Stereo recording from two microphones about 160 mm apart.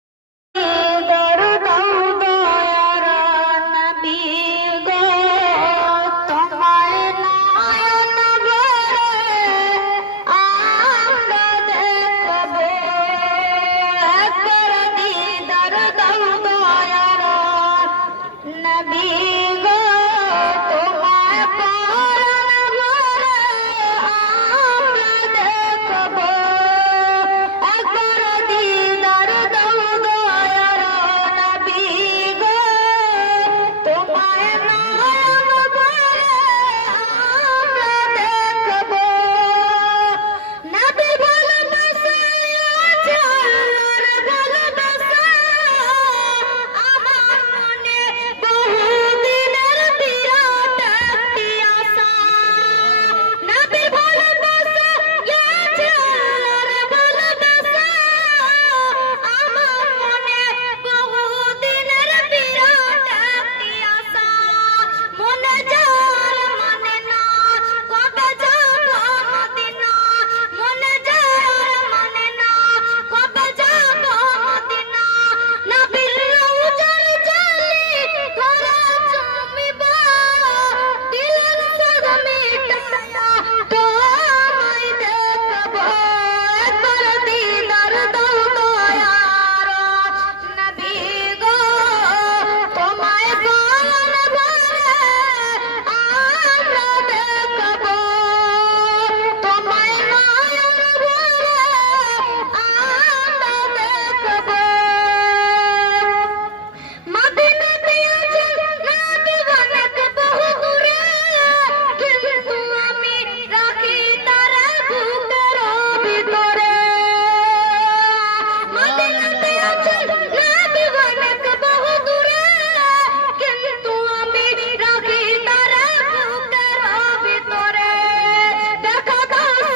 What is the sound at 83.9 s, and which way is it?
Singing, 30° right (ahead or behind).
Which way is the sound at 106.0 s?
10° right (ahead or behind).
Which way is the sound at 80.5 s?
30° right (ahead or behind).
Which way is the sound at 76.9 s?
Centre (ahead or behind).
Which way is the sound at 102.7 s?
30° right (ahead or behind).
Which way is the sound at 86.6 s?
30° right (ahead or behind).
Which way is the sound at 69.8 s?
40° right (ahead or behind).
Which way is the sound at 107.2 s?
30° right (ahead or behind).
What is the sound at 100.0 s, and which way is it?
Music, 30° right (ahead or behind).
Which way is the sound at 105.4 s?
5° right (ahead or behind).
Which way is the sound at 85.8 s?
30° right (ahead or behind).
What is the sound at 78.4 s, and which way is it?
Singing, 30° right (ahead or behind).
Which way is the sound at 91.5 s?
30° right (ahead or behind).